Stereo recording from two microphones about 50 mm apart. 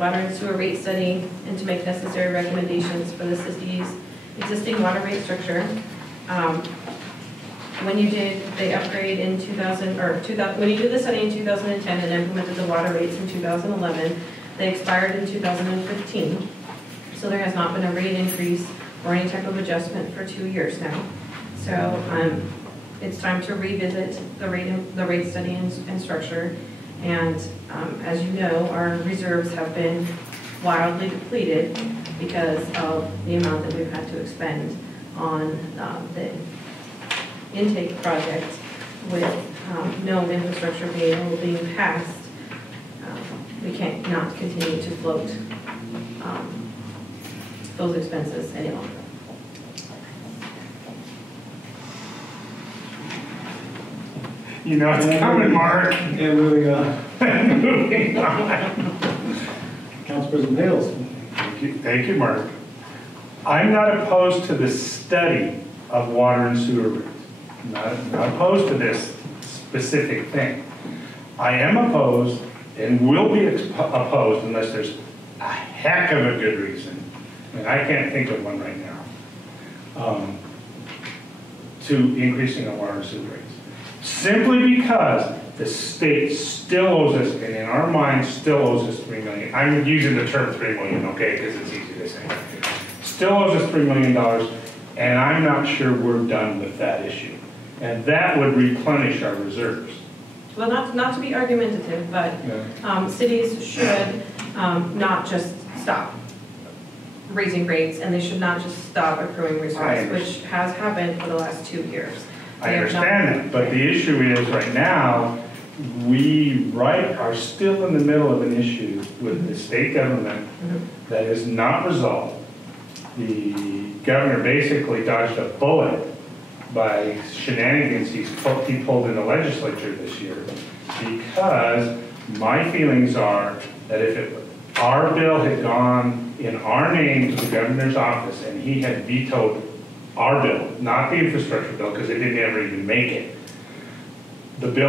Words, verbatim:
water and sewer rate study and to make necessary recommendations for the city's existing water rate structure. Um, when you did the upgrade in two thousand, or two thousand, when you did the study in two thousand ten and implemented the water rates in two thousand eleven, they expired in two thousand fifteen. So there has not been a rate increase or any type of adjustment for two years now. So um, it's time to revisit the rate, the rate study and, and structure. And um, as you know, our reserves have been wildly depleted because of the amount that we've had to expend on uh, the intake project, with um, no infrastructure being, being passed. Um, we can't not continue to float um, those expenses any longer. You know it's coming, Mark. And moving on. And moving on. Council President Bales. Thank you, thank you, Mark. I'm not opposed to the study of water and sewer rates. Not, not opposed to this specific thing. I am opposed and will be opposed unless there's a heck of a good reason, and I can't think of one right now, um, to increasing the water and sewer rates. Simply because the state still owes us, and in our minds still owes us three million dollars. I'm using the term three million dollars, okay, because it's easy to say. Still owes us three million dollars, and I'm not sure we're done with that issue. And that would replenish our reserves. Well, not, not to be argumentative, but yeah. um, cities should um, not just stop raising rates, and they should not just stop accruing reserves, which has happened for the last two years. I understand that, but the issue is right now, we right are still in the middle of an issue with the state government mm-hmm. that is not resolved. The governor basically dodged a bullet by shenanigans he's pulled, he pulled in the legislature this year, because my feelings are that if it, our bill had gone in our name to the governor's office and he had vetoed our bill, not the infrastructure bill, because it didn't ever even make it, the bill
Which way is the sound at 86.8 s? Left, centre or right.
Centre.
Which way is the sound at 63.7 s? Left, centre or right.
Centre.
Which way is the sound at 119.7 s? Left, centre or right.
Centre.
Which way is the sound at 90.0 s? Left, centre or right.
Left.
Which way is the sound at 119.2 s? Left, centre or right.
Centre.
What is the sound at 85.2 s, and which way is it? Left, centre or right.
A man's voice, centre.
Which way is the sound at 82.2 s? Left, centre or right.
Centre.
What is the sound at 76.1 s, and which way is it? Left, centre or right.
A man's voice, centre.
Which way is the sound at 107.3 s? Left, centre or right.
Centre.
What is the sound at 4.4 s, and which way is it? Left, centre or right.
A woman's voice, centre.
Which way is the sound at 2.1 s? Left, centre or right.
Centre.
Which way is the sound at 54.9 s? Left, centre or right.
Left.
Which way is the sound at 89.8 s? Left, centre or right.
Centre.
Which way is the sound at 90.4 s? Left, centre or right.
Centre.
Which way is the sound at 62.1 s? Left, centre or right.
Centre.